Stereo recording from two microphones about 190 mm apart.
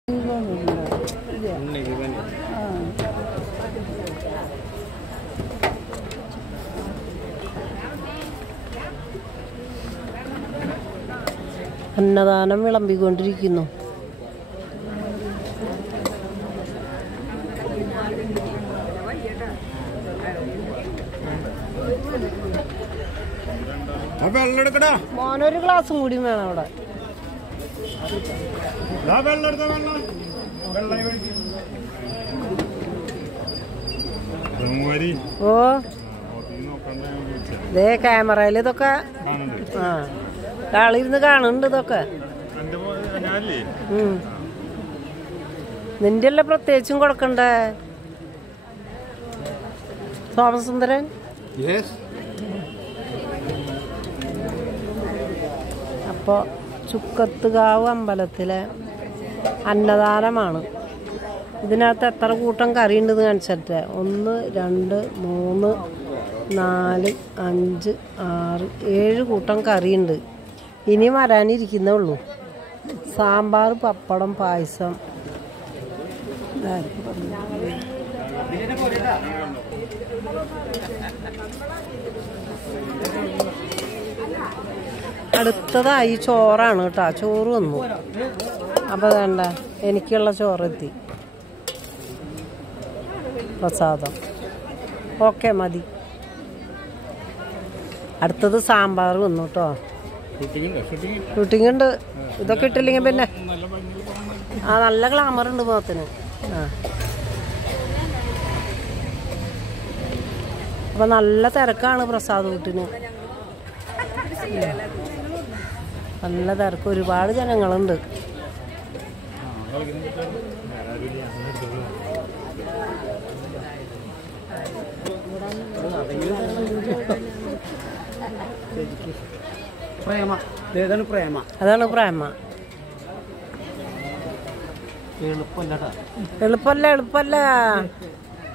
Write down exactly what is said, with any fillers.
അന്നദാനം വിളമ്പിക്കൊണ്ടിരിക്കുന്നു. മോനൊരു ഗ്ലാസും കൂടി വേണം അവിടെ. ഓ ദേ ക്യാമറയിൽ ഇതൊക്കെ ആ ആളിരുന്ന് കാണുന്നുണ്ട് ഇതൊക്കെ. നിന്റെ അല്ല പ്രത്യേകിച്ചും കൊടുക്കണ്ടേ സോമസുന്ദരൻ? അപ്പൊ ചുക്കത്തുകാവ് അമ്പലത്തിലെ അന്നദാനമാണ്. ഇതിനകത്ത് എത്ര കൂട്ടം കറി ഉണ്ടെന്ന് കാണിച്ചിട്ട് ഒന്ന് രണ്ട് മൂന്ന് നാല് അഞ്ച് ആറ് ഏഴ് കൂട്ടം കറിയുണ്ട്. ഇനി വരാനിരിക്കുന്നേ ഉള്ളൂ. സാമ്പാർ, പപ്പടം, പായസം. അടുത്തതായി ചോറാണ് കേട്ടോ. ചോറ് വന്നു. അപ്പോൾ വേണ്ട എനിക്കുള്ള ചോറെത്തി. പ്രസാദം ഓക്കെ മതി. അടുത്തത് സാമ്പാർ വന്നു കേട്ടോ. ഷൂട്ടിംഗ് ഉണ്ട്. ഇതൊക്കെ ഇട്ടില്ലെങ്കിൽ പിന്നെ ആ നല്ല ഗ്ലാമർ ഉണ്ട് മുഖത്തിന്. ആ അപ്പം നല്ല തിരക്കാണ് പ്രസാദ് വീട്ടിന്. നല്ല തിരക്ക്, ഒരുപാട് ജനങ്ങളുണ്ട്. അതാണ് പ്രേമ. എളുപ്പല്ല എളുപ്പല്ല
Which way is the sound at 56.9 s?
10° right (ahead or behind).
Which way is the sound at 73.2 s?
25° right (ahead or behind).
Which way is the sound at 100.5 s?
25° left (ahead or behind).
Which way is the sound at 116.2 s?
5° right (ahead or behind).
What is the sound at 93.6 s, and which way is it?
Speech, 15° left (ahead or behind).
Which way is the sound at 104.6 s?
15° right (ahead or behind).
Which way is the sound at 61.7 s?
10° right (ahead or behind).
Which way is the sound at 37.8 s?
5° right (ahead or behind).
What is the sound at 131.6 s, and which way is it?
Speech, centre (ahead or behind).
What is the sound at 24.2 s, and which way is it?
A man's voice, 45° left (ahead or behind).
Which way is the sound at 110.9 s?
20° right (ahead or behind).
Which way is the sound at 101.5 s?
5° left (ahead or behind).